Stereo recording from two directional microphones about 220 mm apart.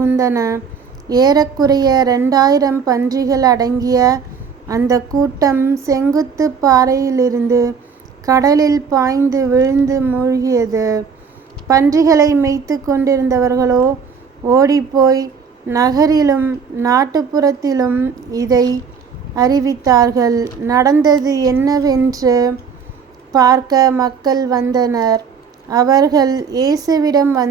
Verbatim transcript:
புகுந்தன. ஏறக்குறைய இரண்டாயிரம் பன்றிகள் அடங்கிய அந்த கூட்டம் செங்குத்து பாறையிலிருந்து கடலில் பாய்ந்து விழுந்து மூழ்கியது. பன்றிகளை மேய்த்து கொண்டிருந்தவர்களோ ஓடிப்போய் நகரிலும் நாட்டுப்புறத்திலும் இதை அறிவித்தார்கள். நடந்தது என்னவென்று பார்க்க மக்கள் வந்தனர். அவர்கள் இயேசுவிடம் வந்து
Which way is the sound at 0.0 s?
10° right (ahead or behind).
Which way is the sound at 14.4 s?
15° right (ahead or behind).